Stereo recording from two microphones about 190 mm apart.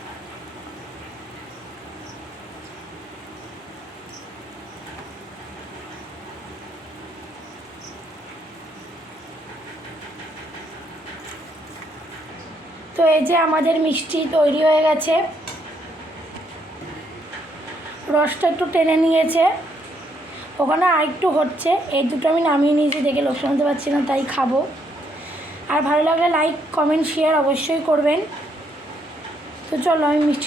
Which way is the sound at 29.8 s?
10° right (ahead or behind).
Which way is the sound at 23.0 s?
5° right (ahead or behind).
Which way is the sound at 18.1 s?
10° right (ahead or behind).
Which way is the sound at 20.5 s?
10° right (ahead or behind).